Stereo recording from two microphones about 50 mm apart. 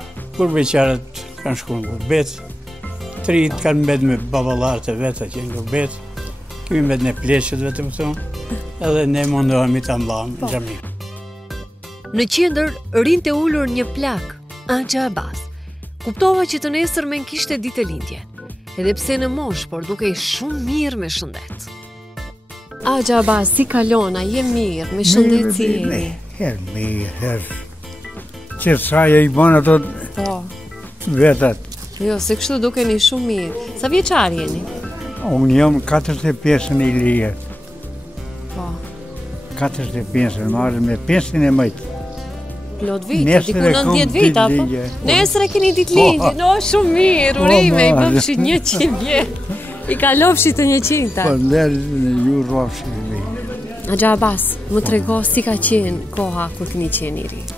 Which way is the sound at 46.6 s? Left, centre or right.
Centre.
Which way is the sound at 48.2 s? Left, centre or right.
Centre.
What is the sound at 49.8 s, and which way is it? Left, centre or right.
A woman's voice, left.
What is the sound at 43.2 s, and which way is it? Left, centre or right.
Speech, centre.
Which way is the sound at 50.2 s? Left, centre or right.
Left.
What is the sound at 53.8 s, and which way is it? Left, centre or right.
A woman's voice, left.